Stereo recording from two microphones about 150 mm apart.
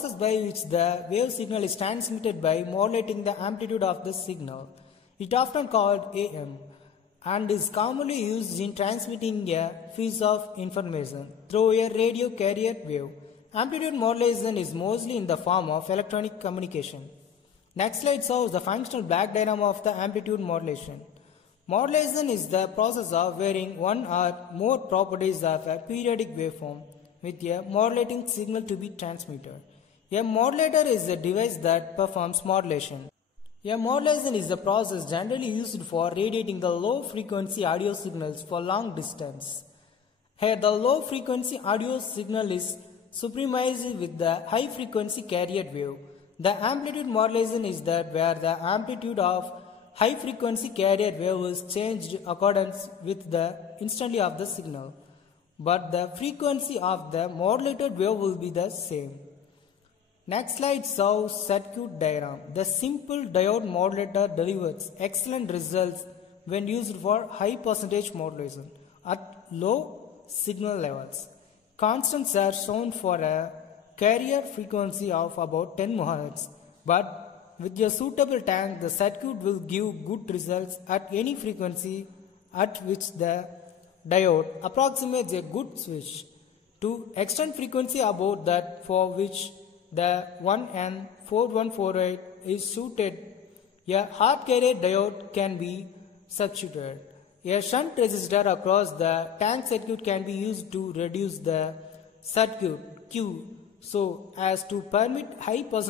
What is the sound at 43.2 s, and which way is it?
A man's voice, 35° left (ahead or behind).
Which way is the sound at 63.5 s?
50° left (ahead or behind).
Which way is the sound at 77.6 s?
55° left (ahead or behind).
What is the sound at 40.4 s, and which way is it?
A man's voice, 35° left (ahead or behind).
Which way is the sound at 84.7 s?
50° left (ahead or behind).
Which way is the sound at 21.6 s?
55° left (ahead or behind).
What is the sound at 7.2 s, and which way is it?
A man's voice, 45° left (ahead or behind).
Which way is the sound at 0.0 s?
45° left (ahead or behind).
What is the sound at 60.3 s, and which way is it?
A man's voice, 45° left (ahead or behind).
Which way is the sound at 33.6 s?
35° left (ahead or behind).